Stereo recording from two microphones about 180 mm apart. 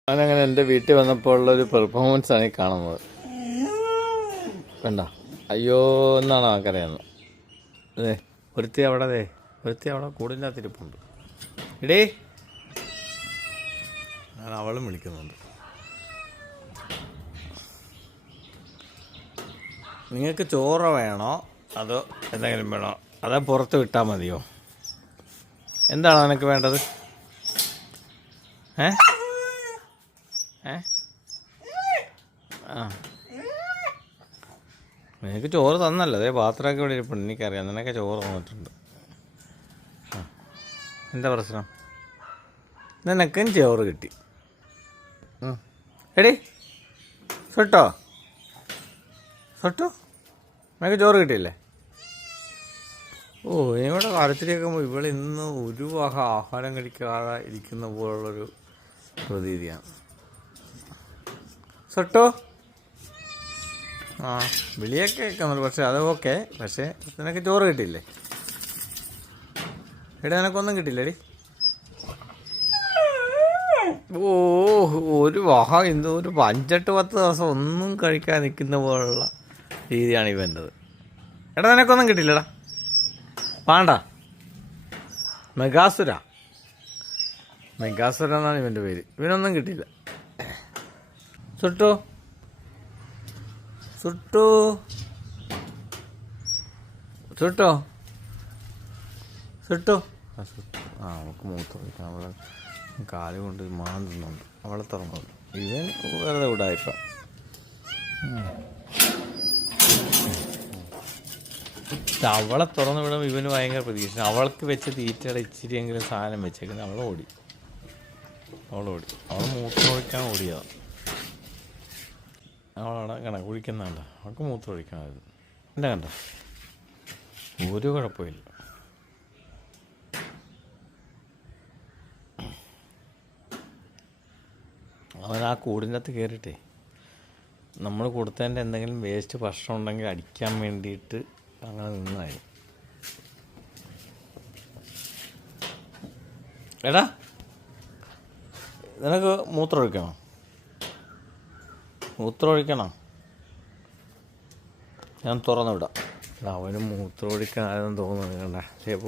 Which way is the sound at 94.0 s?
15° right (ahead or behind).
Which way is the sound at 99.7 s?
15° right (ahead or behind).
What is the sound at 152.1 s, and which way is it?
Speech, 10° right (ahead or behind).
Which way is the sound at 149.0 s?
10° right (ahead or behind).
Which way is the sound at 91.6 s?
10° right (ahead or behind).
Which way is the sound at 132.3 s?
10° right (ahead or behind).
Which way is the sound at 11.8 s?
10° right (ahead or behind).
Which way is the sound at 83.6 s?
5° right (ahead or behind).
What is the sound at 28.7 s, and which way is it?
Dog, 10° right (ahead or behind).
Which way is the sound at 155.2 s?
10° right (ahead or behind).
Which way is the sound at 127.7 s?
5° right (ahead or behind).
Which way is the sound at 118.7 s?
Centre (ahead or behind).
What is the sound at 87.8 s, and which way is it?
Speech, 10° right (ahead or behind).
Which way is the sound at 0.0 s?
15° right (ahead or behind).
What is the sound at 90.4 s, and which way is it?
Cough, 15° right (ahead or behind).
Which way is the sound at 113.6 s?
Centre (ahead or behind).